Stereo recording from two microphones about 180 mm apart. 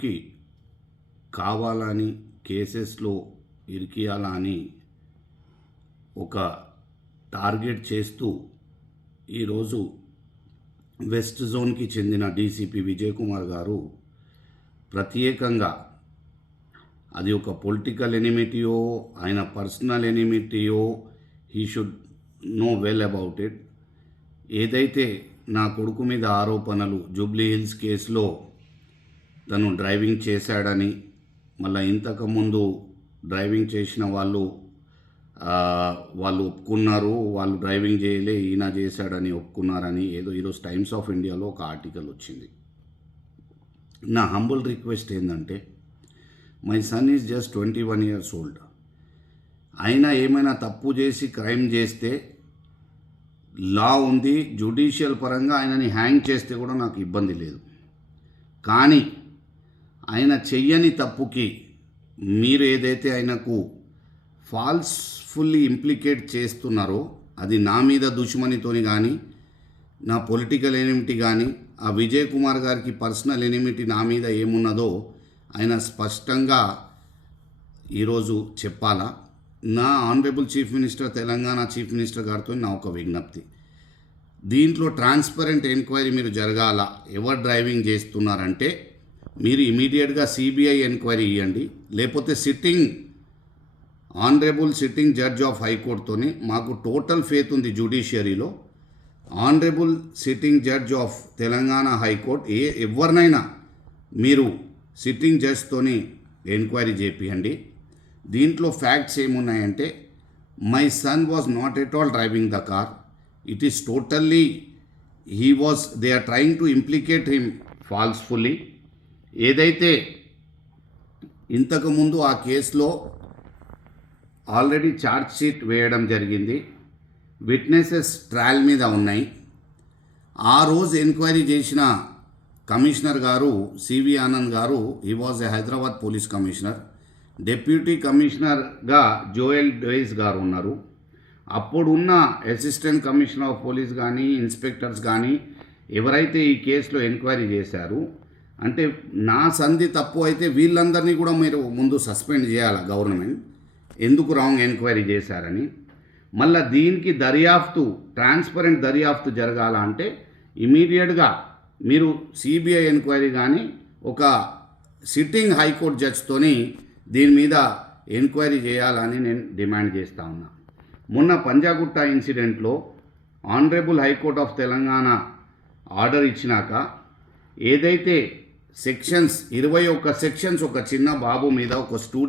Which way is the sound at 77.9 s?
20° left (ahead or behind).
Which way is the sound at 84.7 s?
20° left (ahead or behind).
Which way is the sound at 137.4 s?
25° left (ahead or behind).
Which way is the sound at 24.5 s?
10° left (ahead or behind).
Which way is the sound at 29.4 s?
10° left (ahead or behind).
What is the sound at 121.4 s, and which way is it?
A man's voice, 20° left (ahead or behind).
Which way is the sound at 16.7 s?
10° left (ahead or behind).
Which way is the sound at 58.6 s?
15° left (ahead or behind).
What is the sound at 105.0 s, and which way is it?
A man's voice, 20° left (ahead or behind).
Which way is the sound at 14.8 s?
10° left (ahead or behind).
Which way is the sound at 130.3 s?
20° left (ahead or behind).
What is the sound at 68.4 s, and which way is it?
Speech, 20° left (ahead or behind).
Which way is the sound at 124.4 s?
20° left (ahead or behind).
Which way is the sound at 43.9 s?
10° left (ahead or behind).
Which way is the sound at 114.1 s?
20° left (ahead or behind).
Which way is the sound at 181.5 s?
10° left (ahead or behind).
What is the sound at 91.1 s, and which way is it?
A man's voice, 20° left (ahead or behind).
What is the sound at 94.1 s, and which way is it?
A man's voice, 20° left (ahead or behind).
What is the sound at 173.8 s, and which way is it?
Speech, 20° left (ahead or behind).